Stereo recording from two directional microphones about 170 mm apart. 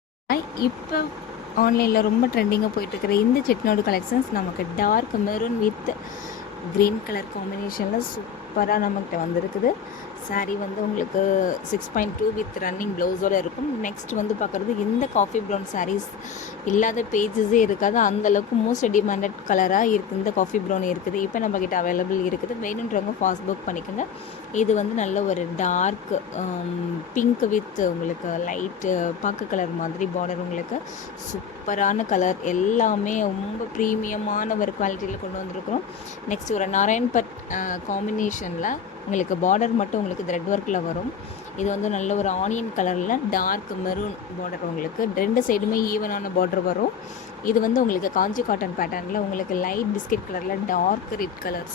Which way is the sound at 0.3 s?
60° left (ahead or behind).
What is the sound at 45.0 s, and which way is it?
Speech, 55° left (ahead or behind).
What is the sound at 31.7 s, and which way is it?
Speech, 50° left (ahead or behind).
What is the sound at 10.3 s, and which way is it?
Speech, 55° left (ahead or behind).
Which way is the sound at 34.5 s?
50° left (ahead or behind).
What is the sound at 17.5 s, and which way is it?
Speech, 50° left (ahead or behind).